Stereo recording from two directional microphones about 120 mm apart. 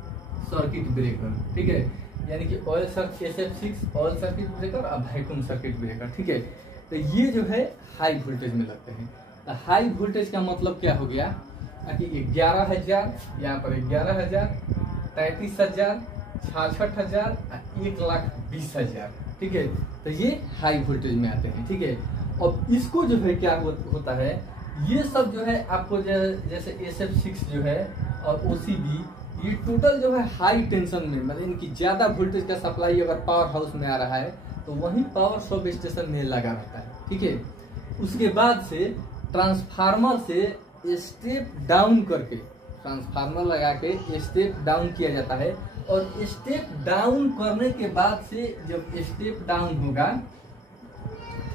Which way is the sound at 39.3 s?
40° left (ahead or behind).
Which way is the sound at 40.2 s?
25° left (ahead or behind).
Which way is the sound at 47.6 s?
20° left (ahead or behind).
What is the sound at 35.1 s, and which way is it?
Speech, 25° left (ahead or behind).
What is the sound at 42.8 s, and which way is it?
Speech, 40° left (ahead or behind).